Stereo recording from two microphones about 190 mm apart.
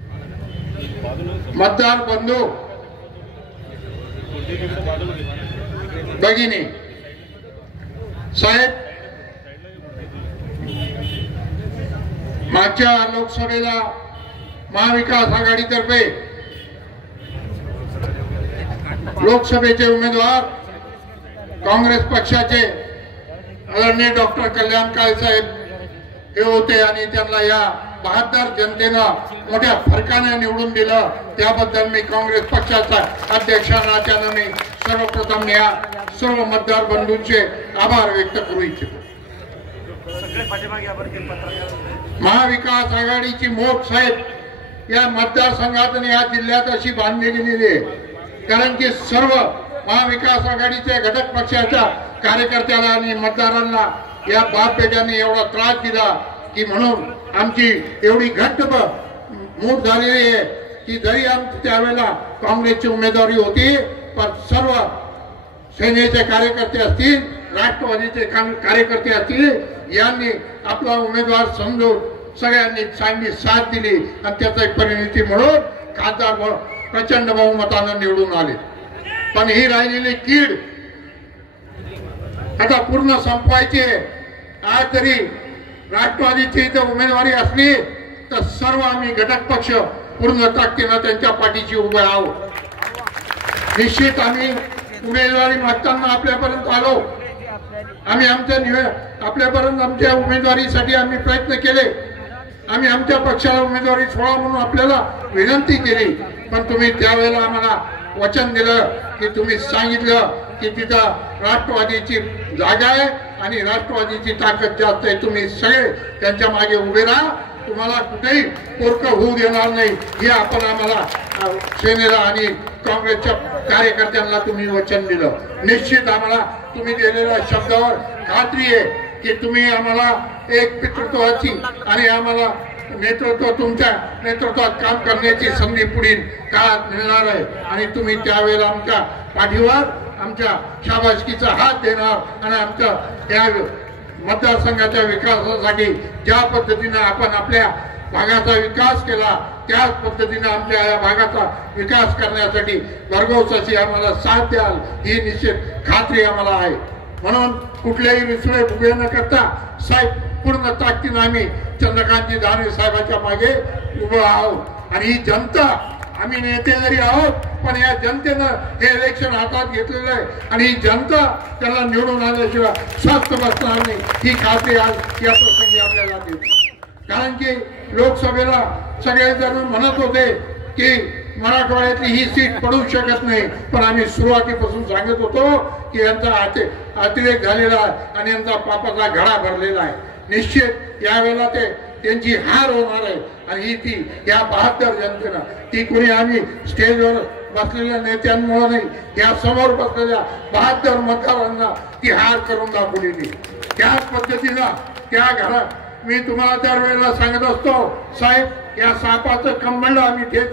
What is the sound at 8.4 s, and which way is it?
A man's voice, 60° left (ahead or behind).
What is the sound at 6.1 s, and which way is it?
A man's voice, 65° left (ahead or behind).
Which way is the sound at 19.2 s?
65° left (ahead or behind).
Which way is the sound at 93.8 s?
65° left (ahead or behind).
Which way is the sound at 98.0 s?
60° left (ahead or behind).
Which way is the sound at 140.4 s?
60° left (ahead or behind).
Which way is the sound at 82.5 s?
55° left (ahead or behind).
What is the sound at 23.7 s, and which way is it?
A man's voice, 60° left (ahead or behind).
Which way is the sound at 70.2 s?
60° left (ahead or behind).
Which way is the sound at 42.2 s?
65° left (ahead or behind).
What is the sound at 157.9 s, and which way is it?
A man's voice, 55° left (ahead or behind).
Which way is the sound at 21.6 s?
65° left (ahead or behind).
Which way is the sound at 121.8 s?
60° left (ahead or behind).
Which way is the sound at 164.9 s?
55° left (ahead or behind).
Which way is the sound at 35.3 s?
65° left (ahead or behind).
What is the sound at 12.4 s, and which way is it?
A man's voice, 65° left (ahead or behind).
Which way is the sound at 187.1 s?
65° left (ahead or behind).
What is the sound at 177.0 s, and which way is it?
A man's voice, 65° left (ahead or behind).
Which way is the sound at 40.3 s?
15° left (ahead or behind).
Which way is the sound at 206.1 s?
55° left (ahead or behind).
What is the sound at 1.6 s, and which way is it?
A man's voice, 65° left (ahead or behind).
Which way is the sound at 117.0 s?
60° left (ahead or behind).